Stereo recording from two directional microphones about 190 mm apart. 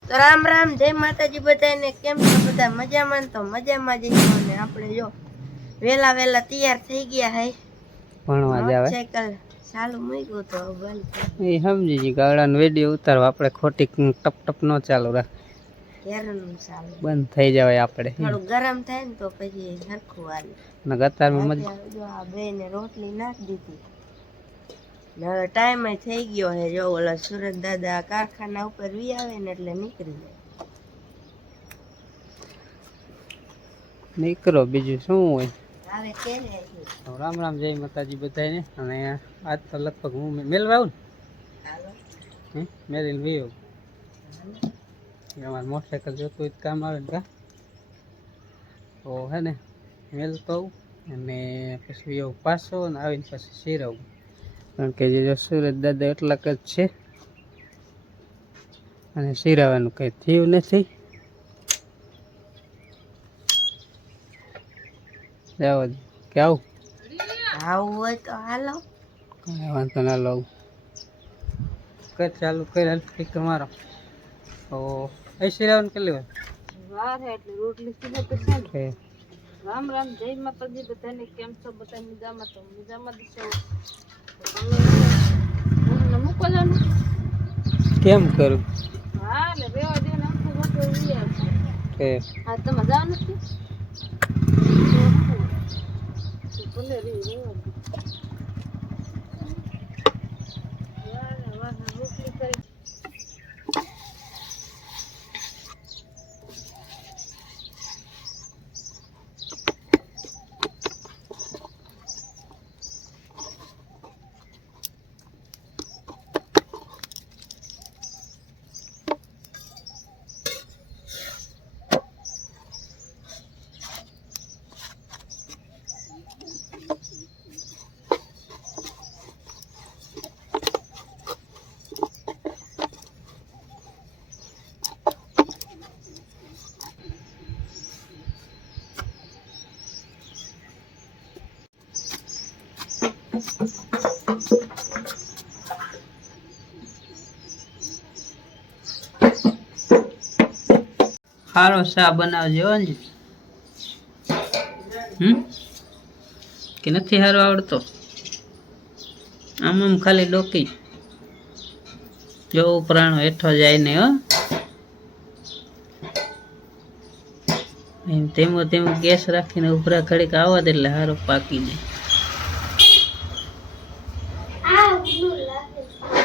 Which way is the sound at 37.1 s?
15° left (ahead or behind).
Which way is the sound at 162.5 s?
Centre (ahead or behind).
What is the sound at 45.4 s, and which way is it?
Speech, 20° left (ahead or behind).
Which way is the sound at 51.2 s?
20° left (ahead or behind).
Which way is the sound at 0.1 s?
5° left (ahead or behind).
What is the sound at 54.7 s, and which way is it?
Speech, 10° right (ahead or behind).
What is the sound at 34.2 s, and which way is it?
Speech, 10° right (ahead or behind).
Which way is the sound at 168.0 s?
5° right (ahead or behind).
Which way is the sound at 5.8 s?
5° left (ahead or behind).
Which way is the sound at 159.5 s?
5° right (ahead or behind).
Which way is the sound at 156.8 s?
Centre (ahead or behind).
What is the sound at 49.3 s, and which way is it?
Speech, 10° left (ahead or behind).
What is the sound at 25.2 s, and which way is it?
Speech, 5° left (ahead or behind).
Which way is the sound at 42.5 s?
20° left (ahead or behind).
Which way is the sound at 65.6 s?
Centre (ahead or behind).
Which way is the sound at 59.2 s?
5° right (ahead or behind).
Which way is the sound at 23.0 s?
15° right (ahead or behind).